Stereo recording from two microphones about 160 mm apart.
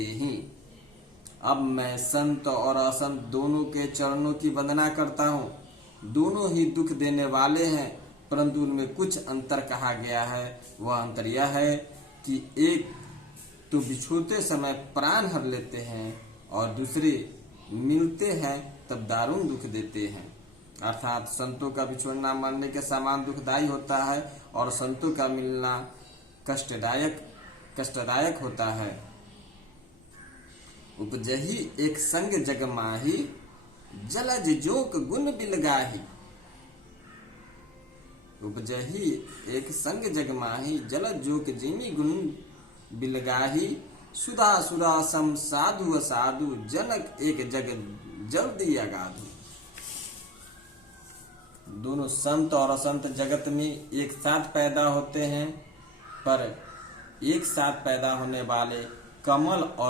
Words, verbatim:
ही। अब मैं संत और असंत दोनों के चरणों की वंदना करता हूँ। दोनों ही दुख देने वाले हैं, परंतु उनमें कुछ अंतर कहा गया है। वह अंतर यह है कि एक तो बिछोते समय प्राण हर लेते हैं और दूसरे मिलते हैं तब दारुण दुख देते हैं। अर्थात संतों का बिछोड़ना मरने के समान दुखदायी होता है और संतों का मिलना कष्टदायक कष्टदायक होता है। उपजही एक संग जग माही, जलज जोक गुण बिलगाही। उपजही एक संग जग माही, जलज जोक जिमी गुण बिलगाही। सुधा सुधा सम साधु असाधु, जनक एक जग जल्दी अगाधु। दोनों संत और असंत जगत में एक साथ पैदा होते हैं, पर एक साथ पैदा होने वाले कमल और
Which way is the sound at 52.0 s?
25° right (ahead or behind).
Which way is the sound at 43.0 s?
20° right (ahead or behind).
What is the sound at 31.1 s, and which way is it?
A man's voice, 20° right (ahead or behind).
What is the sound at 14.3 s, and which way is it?
Mantra, 20° right (ahead or behind).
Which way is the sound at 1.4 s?
25° right (ahead or behind).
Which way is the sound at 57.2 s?
25° right (ahead or behind).